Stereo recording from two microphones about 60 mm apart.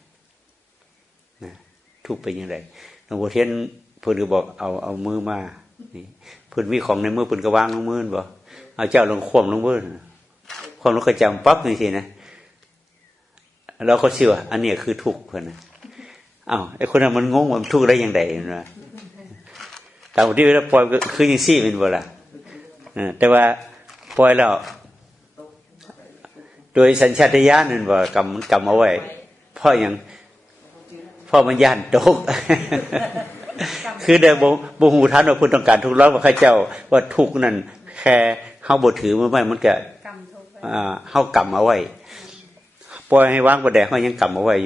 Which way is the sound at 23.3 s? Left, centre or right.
Right.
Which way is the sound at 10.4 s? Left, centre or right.
Centre.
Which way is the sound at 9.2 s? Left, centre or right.
Centre.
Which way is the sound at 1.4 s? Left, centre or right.
Centre.